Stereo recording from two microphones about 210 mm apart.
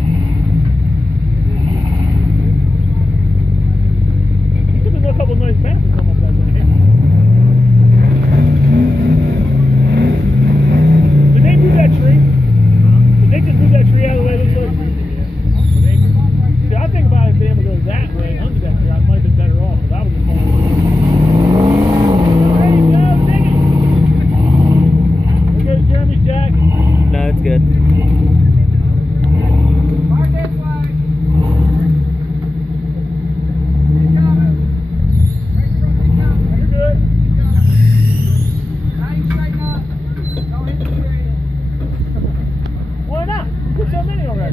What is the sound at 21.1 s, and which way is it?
Vehicle, 20° right (ahead or behind).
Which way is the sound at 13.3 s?
35° left (ahead or behind).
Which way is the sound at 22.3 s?
20° right (ahead or behind).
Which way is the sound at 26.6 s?
10° right (ahead or behind).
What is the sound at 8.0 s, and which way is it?
Vehicle, 45° right (ahead or behind).